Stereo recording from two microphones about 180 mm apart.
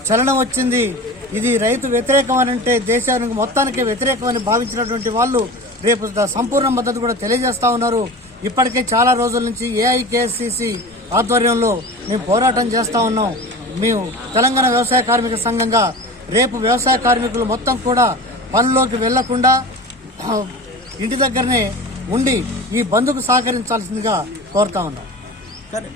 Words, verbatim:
చలనం వచ్చింది. ఇది రైతు వ్యతిరేకమనంటే దేశానికి మొత్తానికి వ్యతిరేకమని భావించినటువంటి వాళ్ళు రేపు సంపూర్ణ మద్దతు కూడా తెలియజేస్తా ఉన్నారు. ఇప్పటికే చాలా రోజుల నుంచి ఏఐకేఎస్సీసీ ఆధ్వర్యంలో మేము పోరాటం చేస్తా ఉన్నాం. మేము తెలంగాణ వ్యవసాయ కార్మిక సంఘంగా రేపు వ్యవసాయ కార్మికులు మొత్తం కూడా పనుల్లోకి వెళ్లకుండా ఇంటి దగ్గరనే ఉండి ఈ బంద్కు సహకరించాల్సిందిగా కోరుతా ఉన్నాం.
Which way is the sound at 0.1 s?
15° right (ahead or behind).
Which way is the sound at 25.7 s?
40° left (ahead or behind).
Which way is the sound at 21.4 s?
20° right (ahead or behind).